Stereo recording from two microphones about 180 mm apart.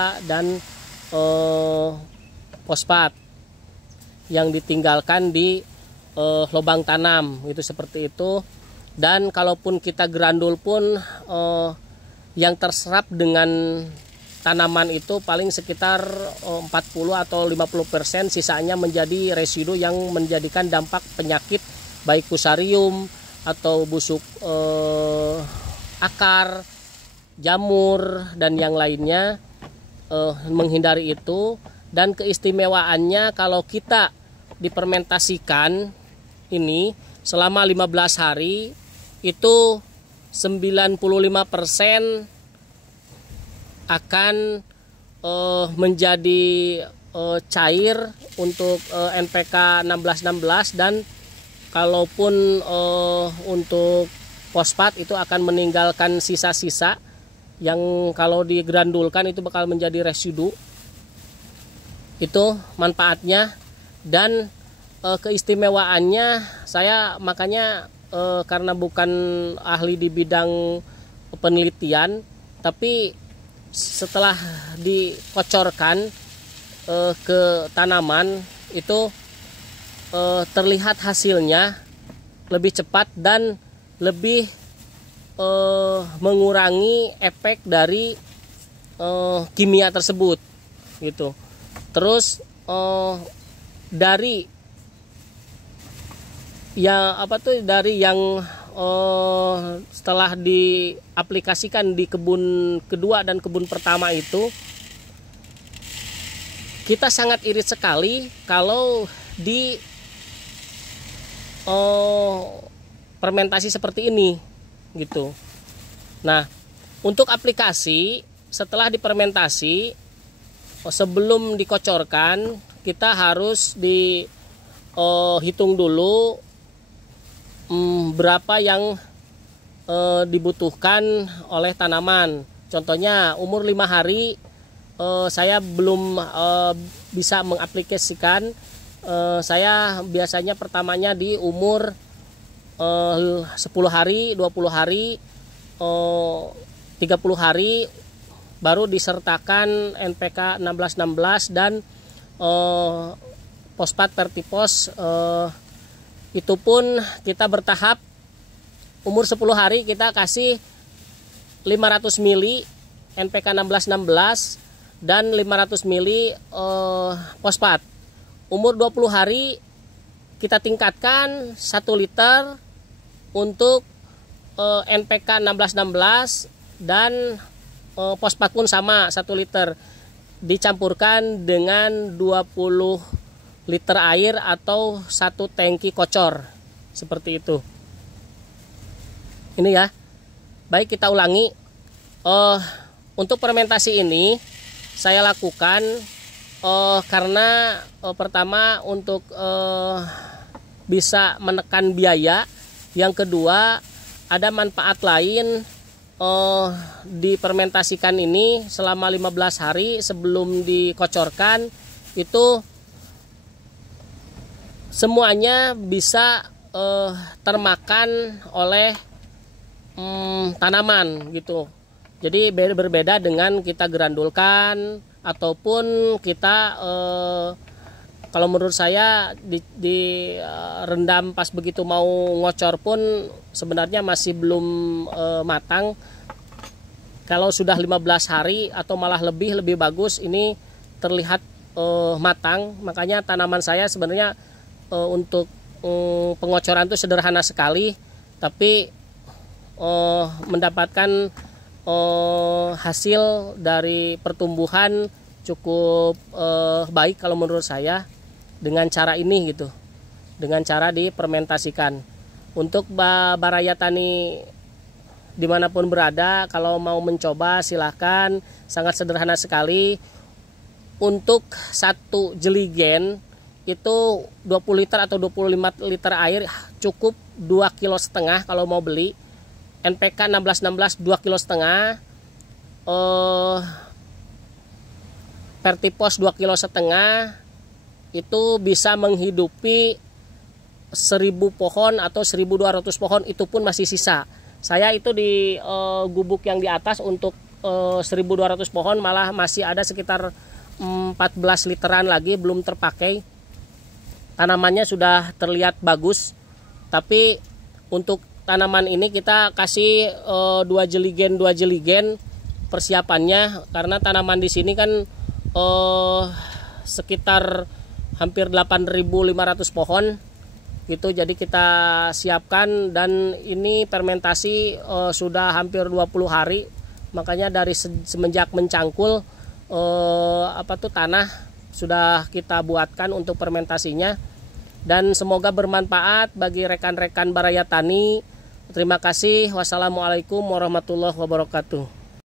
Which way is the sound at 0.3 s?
20° left (ahead or behind).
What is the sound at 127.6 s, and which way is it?
Speech, 15° left (ahead or behind).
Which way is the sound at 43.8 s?
20° left (ahead or behind).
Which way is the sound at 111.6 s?
20° left (ahead or behind).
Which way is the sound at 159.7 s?
20° left (ahead or behind).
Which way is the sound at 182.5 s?
20° left (ahead or behind).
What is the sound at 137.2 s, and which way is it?
Speech, 20° left (ahead or behind).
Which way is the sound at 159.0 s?
20° left (ahead or behind).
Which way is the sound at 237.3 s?
20° left (ahead or behind).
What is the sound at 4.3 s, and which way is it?
Speech, 20° left (ahead or behind).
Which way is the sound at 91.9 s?
15° left (ahead or behind).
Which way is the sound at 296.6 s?
5° left (ahead or behind).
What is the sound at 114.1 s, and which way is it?
Speech, 15° left (ahead or behind).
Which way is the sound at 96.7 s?
15° left (ahead or behind).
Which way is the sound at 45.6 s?
20° left (ahead or behind).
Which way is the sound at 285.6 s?
20° left (ahead or behind).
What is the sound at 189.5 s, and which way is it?
Speech, 15° left (ahead or behind).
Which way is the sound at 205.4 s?
15° left (ahead or behind).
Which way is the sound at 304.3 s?
15° left (ahead or behind).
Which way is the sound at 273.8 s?
20° left (ahead or behind).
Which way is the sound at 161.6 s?
20° left (ahead or behind).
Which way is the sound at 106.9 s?
20° left (ahead or behind).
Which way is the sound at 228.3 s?
20° left (ahead or behind).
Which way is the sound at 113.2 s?
15° left (ahead or behind).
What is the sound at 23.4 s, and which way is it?
Speech, 20° left (ahead or behind).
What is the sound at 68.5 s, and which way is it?
Speech, 20° left (ahead or behind).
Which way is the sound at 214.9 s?
20° left (ahead or behind).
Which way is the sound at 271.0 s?
20° left (ahead or behind).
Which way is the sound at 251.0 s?
20° left (ahead or behind).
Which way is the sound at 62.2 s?
20° left (ahead or behind).